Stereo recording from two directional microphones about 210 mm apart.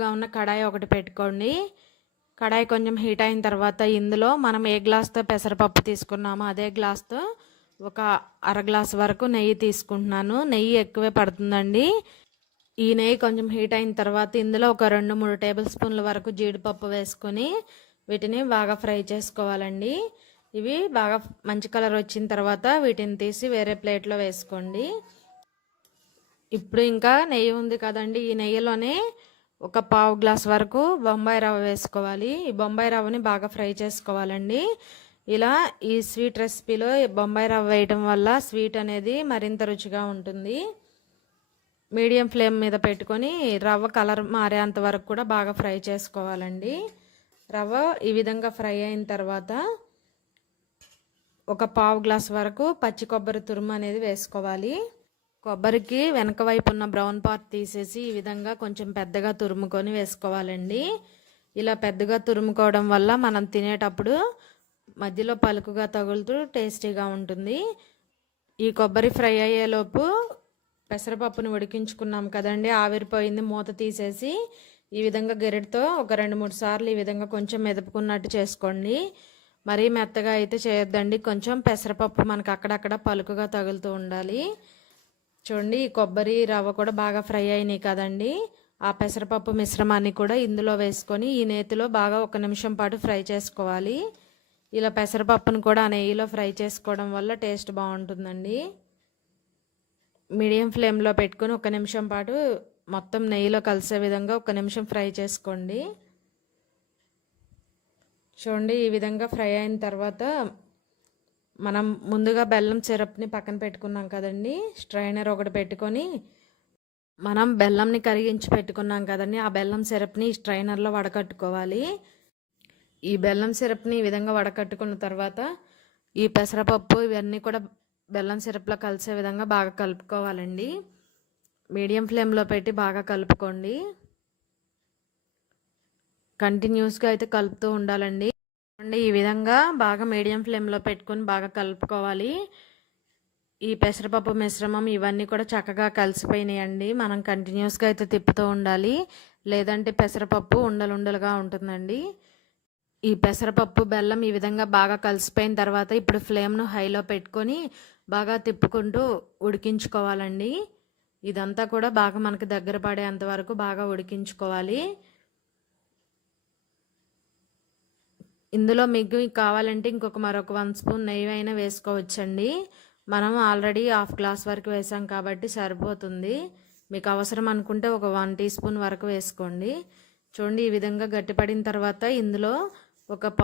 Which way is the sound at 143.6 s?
40° left (ahead or behind).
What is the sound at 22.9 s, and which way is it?
A woman's voice, 45° left (ahead or behind).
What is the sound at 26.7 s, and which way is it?
A woman's voice, 45° left (ahead or behind).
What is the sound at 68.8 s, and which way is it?
A woman's voice, 45° left (ahead or behind).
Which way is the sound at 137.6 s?
40° left (ahead or behind).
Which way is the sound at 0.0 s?
45° left (ahead or behind).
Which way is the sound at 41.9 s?
40° left (ahead or behind).